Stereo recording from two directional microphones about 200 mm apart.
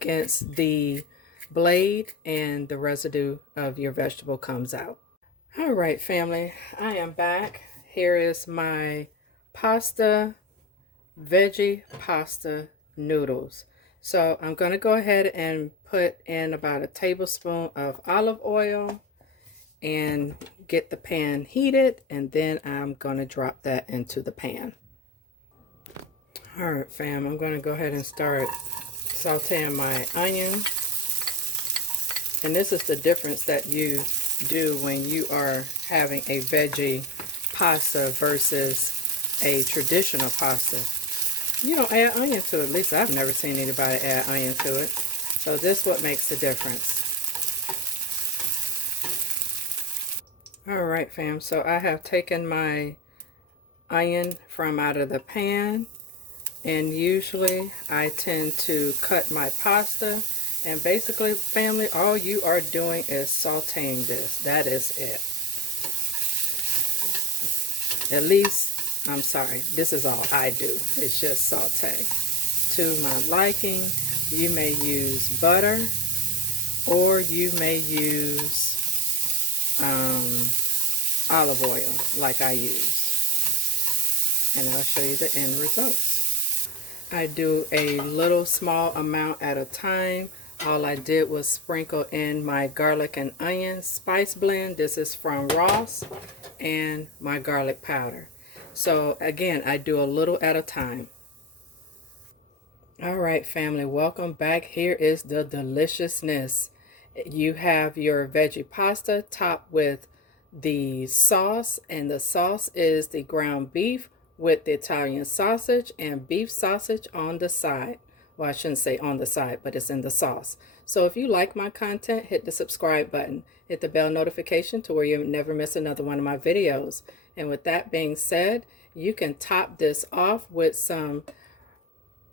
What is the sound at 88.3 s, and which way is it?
Speech, 45° left (ahead or behind).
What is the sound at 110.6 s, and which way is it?
A woman's voice, 45° left (ahead or behind).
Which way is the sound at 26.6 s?
45° left (ahead or behind).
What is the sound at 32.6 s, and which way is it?
Speech, 45° left (ahead or behind).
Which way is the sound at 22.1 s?
45° left (ahead or behind).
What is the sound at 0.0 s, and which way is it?
Speech, 50° left (ahead or behind).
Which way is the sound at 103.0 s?
40° left (ahead or behind).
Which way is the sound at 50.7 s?
50° left (ahead or behind).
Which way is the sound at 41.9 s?
45° left (ahead or behind).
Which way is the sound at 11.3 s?
50° left (ahead or behind).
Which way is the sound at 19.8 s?
50° left (ahead or behind).